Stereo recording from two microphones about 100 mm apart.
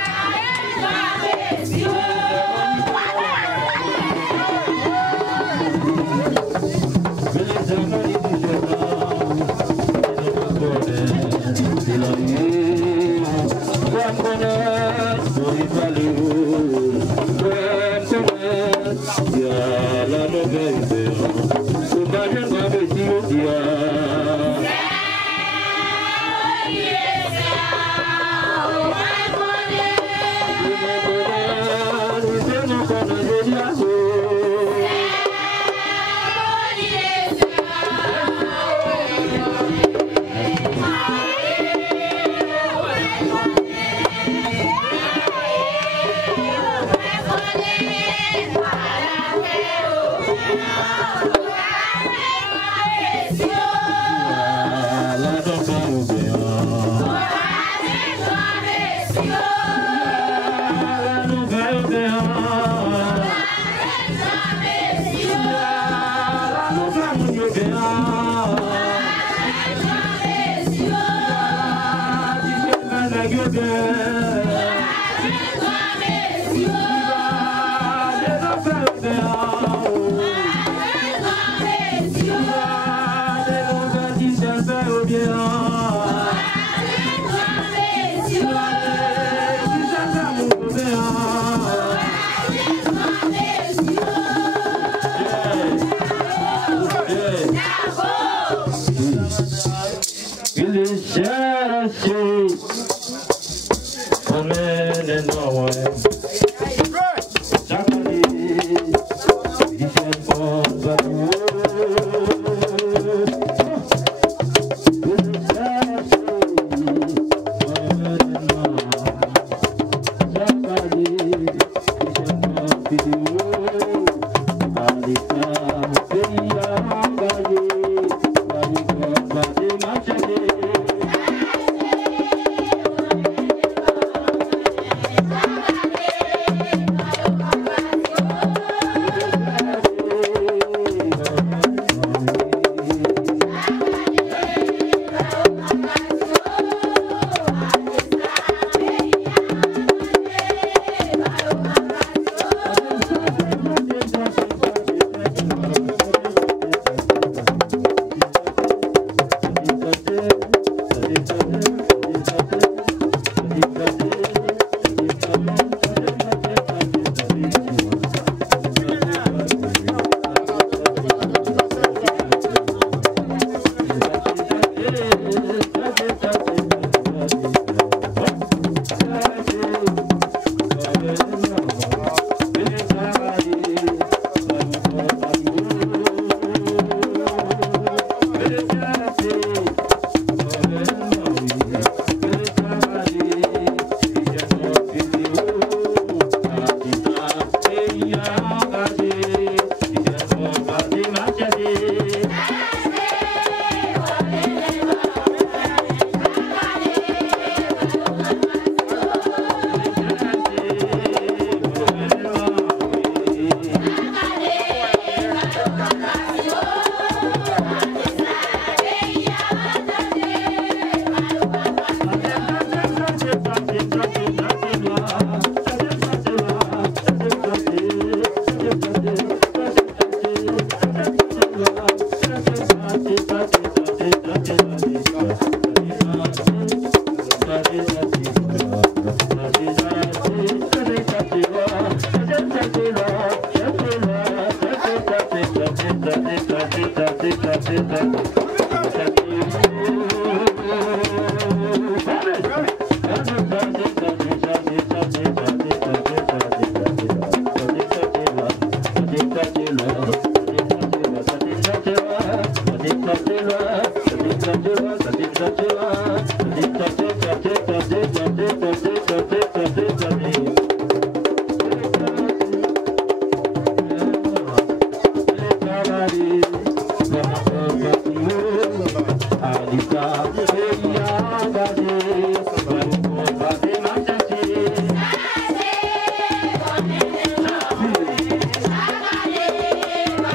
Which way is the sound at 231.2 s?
35° right (ahead or behind).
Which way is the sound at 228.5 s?
25° right (ahead or behind).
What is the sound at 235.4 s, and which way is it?
Music, 35° right (ahead or behind).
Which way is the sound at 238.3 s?
50° right (ahead or behind).